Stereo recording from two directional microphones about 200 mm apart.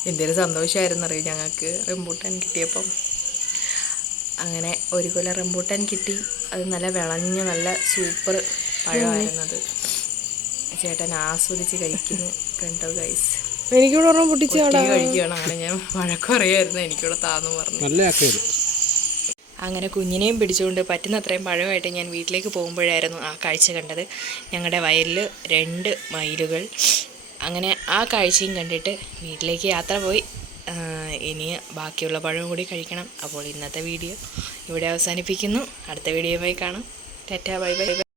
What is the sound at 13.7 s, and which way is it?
Speech, 20° right (ahead or behind).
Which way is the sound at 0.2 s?
Centre (ahead or behind).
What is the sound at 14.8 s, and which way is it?
Speech, 5° left (ahead or behind).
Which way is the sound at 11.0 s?
5° left (ahead or behind).